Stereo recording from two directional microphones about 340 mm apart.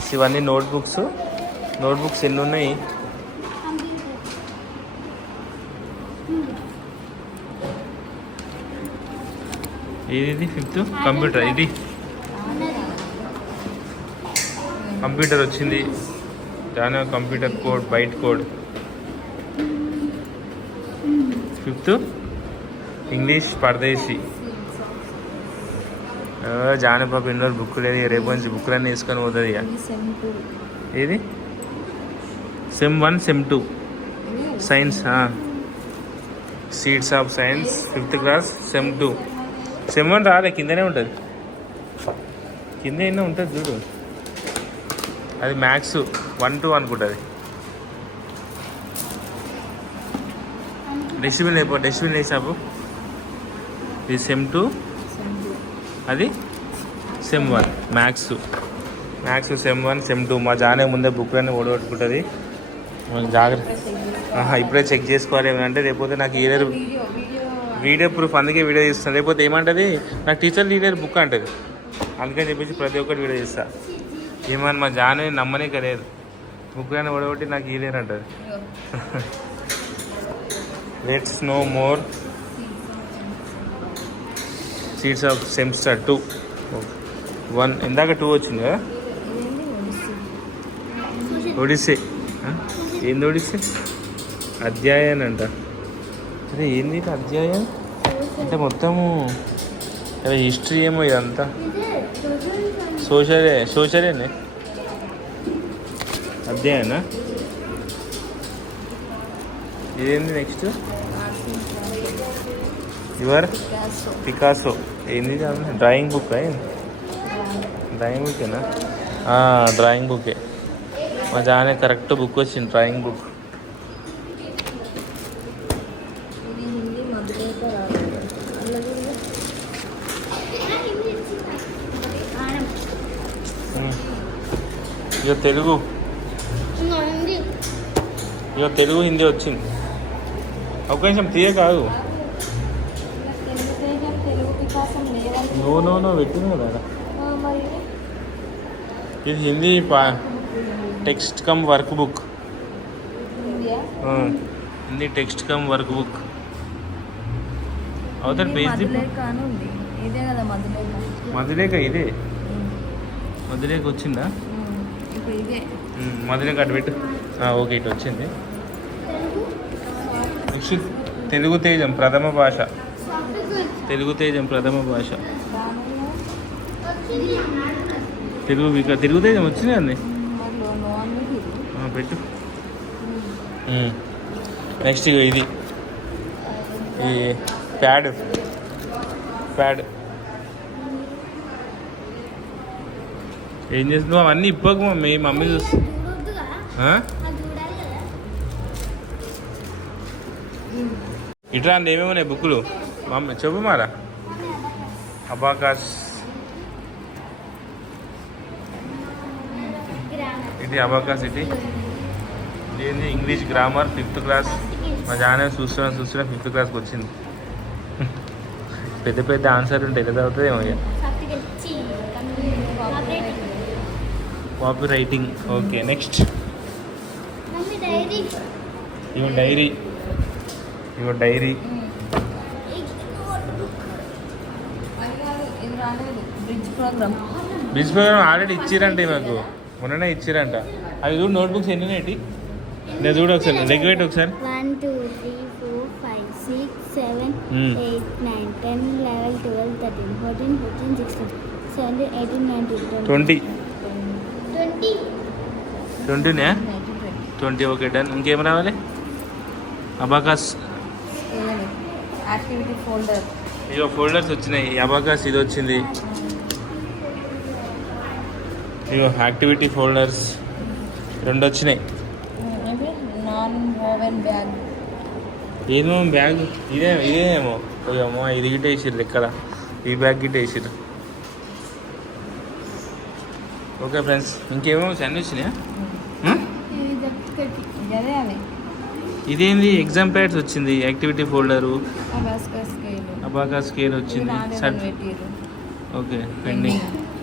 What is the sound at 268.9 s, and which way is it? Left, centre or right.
A man's voice, right.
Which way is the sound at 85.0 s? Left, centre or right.
Centre.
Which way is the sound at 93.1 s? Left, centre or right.
Centre.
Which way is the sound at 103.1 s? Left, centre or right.
Centre.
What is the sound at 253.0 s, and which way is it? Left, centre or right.
Speech, centre.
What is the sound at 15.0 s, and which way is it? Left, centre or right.
Speech, centre.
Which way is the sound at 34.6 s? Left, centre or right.
Centre.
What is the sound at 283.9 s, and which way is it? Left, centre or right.
Speech, right.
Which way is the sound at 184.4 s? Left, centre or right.
Centre.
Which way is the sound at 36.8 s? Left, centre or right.
Centre.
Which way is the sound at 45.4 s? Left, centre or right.
Centre.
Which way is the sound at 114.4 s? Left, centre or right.
Centre.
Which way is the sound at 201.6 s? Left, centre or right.
Right.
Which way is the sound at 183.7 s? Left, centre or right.
Centre.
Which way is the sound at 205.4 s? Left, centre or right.
Centre.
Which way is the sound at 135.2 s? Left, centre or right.
Centre.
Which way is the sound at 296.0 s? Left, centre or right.
Centre.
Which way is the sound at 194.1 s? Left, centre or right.
Centre.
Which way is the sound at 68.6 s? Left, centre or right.
Centre.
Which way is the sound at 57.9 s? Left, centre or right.
Centre.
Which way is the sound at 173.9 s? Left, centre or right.
Centre.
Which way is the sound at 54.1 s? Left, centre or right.
Centre.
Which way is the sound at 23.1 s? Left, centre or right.
Centre.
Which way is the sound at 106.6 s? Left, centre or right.
Centre.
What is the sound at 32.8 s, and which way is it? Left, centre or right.
A man's voice, centre.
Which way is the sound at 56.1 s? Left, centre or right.
Centre.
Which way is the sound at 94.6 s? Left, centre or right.
Centre.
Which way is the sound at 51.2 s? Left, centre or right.
Centre.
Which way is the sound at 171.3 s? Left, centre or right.
Centre.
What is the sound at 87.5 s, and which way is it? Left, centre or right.
A man's voice, centre.